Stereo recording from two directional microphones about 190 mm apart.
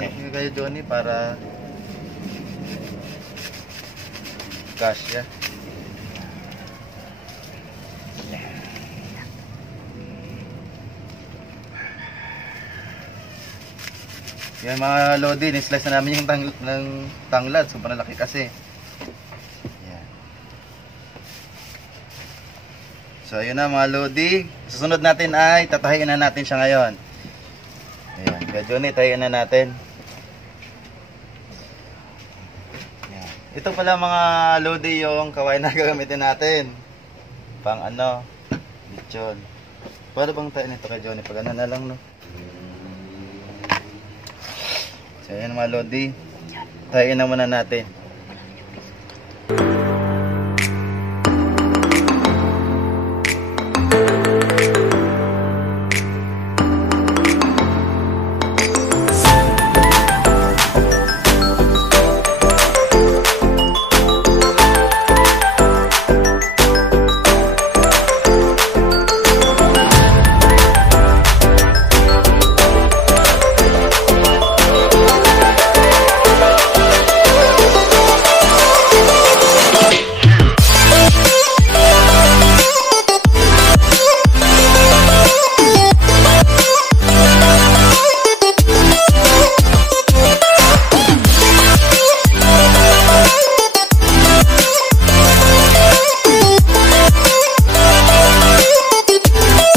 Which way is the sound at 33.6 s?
10° right (ahead or behind).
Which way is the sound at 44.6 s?
5° left (ahead or behind).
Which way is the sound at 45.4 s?
Centre (ahead or behind).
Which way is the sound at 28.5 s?
10° right (ahead or behind).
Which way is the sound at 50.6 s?
Centre (ahead or behind).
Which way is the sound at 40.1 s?
25° left (ahead or behind).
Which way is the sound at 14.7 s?
5° right (ahead or behind).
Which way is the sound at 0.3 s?
10° right (ahead or behind).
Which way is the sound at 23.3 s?
Centre (ahead or behind).